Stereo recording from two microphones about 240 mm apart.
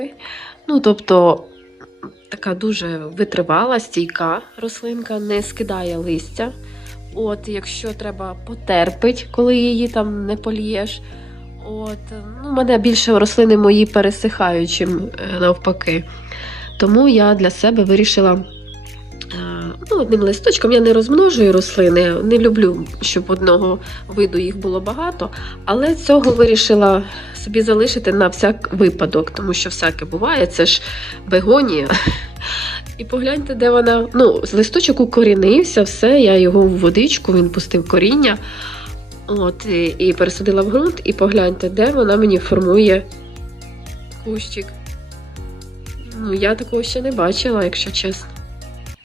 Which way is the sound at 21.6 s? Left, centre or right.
Centre.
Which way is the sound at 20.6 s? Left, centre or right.
Right.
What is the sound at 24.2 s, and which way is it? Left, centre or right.
Speech, centre.